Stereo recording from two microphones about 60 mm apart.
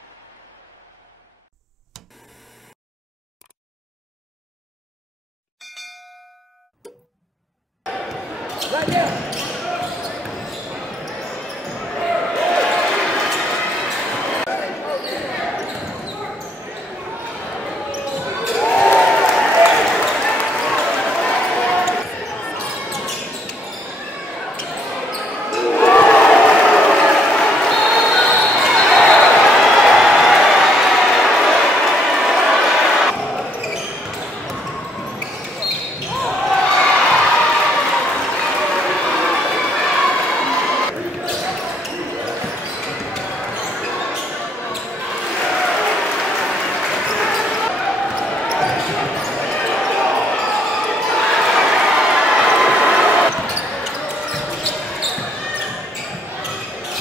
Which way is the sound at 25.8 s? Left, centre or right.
Left.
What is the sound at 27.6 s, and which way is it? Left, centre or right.
Basketball bounce, centre.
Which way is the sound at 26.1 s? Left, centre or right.
Centre.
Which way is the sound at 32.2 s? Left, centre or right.
Centre.